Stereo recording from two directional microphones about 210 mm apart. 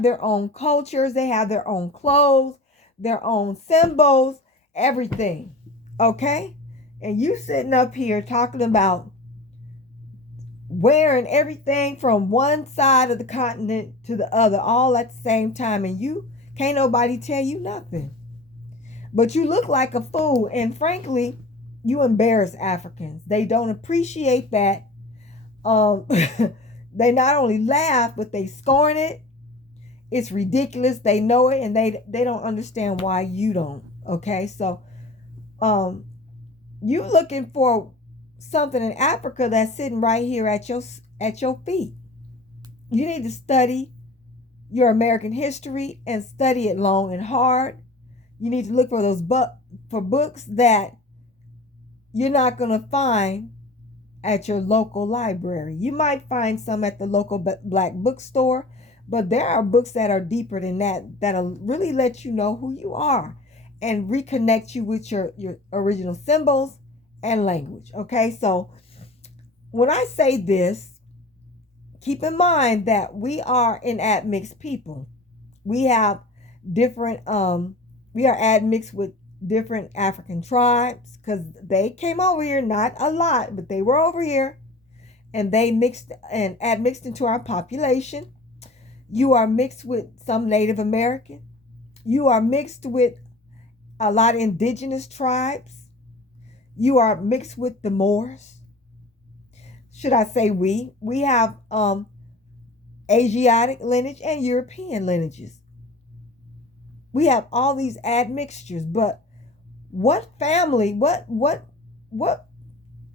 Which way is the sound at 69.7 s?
30° left (ahead or behind).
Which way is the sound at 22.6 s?
30° left (ahead or behind).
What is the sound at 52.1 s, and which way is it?
Speech, 30° left (ahead or behind).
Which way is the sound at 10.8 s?
30° left (ahead or behind).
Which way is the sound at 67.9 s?
30° left (ahead or behind).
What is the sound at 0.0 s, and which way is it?
Speech, 30° left (ahead or behind).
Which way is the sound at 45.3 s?
30° left (ahead or behind).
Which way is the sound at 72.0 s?
30° left (ahead or behind).